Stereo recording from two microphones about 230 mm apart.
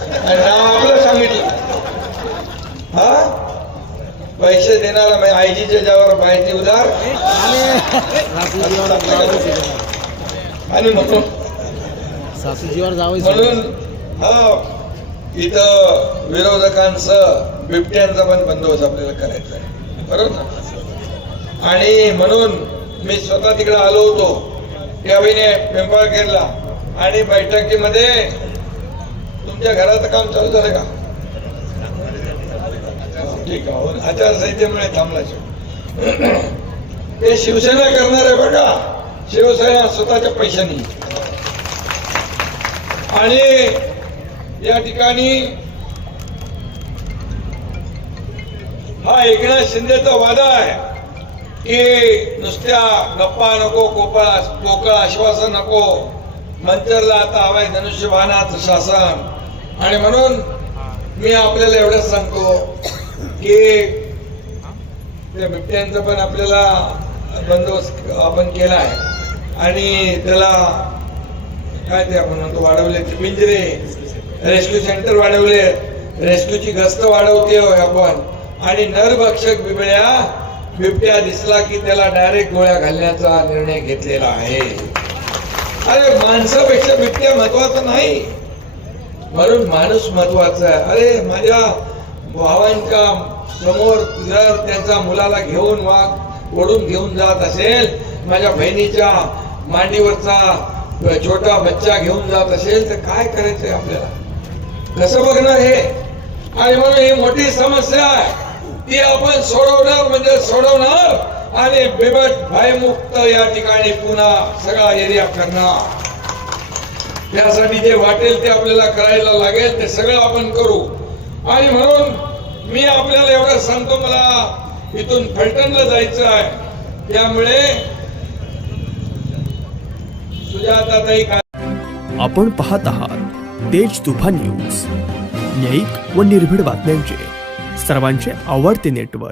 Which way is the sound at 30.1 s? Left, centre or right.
Left.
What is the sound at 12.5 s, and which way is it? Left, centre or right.
Speech, left.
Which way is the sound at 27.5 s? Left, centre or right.
Left.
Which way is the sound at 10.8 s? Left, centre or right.
Left.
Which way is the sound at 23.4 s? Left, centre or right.
Left.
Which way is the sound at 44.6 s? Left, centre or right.
Left.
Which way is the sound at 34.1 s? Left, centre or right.
Left.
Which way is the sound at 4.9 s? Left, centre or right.
Left.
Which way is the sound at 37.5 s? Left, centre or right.
Left.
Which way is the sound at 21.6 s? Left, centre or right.
Left.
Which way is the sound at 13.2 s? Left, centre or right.
Left.